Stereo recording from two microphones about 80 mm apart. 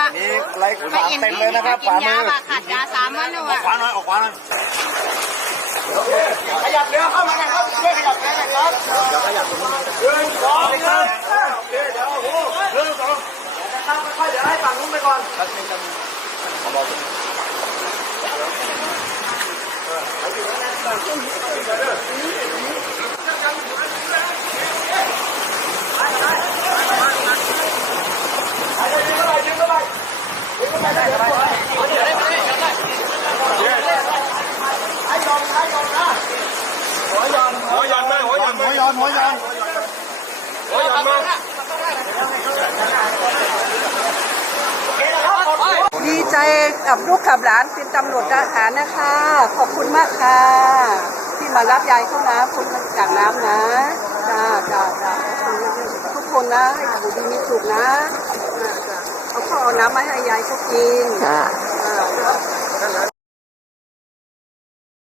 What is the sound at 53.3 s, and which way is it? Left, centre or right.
Speech, right.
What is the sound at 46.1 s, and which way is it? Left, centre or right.
Speech, centre.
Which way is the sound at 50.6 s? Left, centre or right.
Right.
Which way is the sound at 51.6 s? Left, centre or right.
Centre.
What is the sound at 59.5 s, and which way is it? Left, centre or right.
Speech, right.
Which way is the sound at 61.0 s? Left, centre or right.
Left.